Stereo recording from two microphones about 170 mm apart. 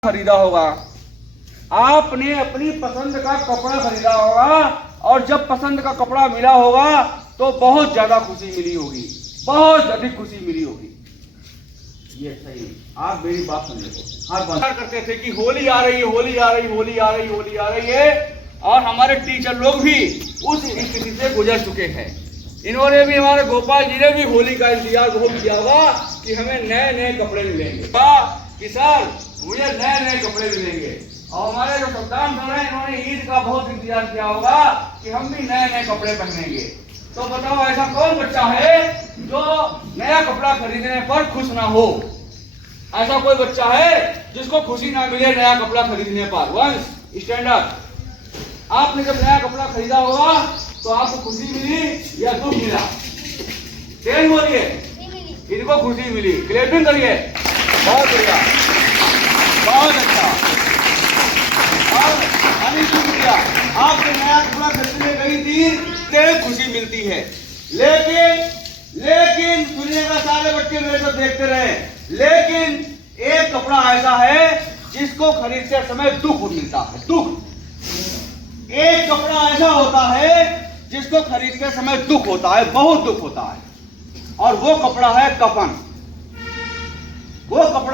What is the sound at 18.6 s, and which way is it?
A man's voice, centre (ahead or behind).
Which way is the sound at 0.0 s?
20° right (ahead or behind).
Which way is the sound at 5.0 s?
15° right (ahead or behind).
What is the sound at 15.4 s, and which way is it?
A man's voice, 5° right (ahead or behind).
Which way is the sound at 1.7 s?
15° right (ahead or behind).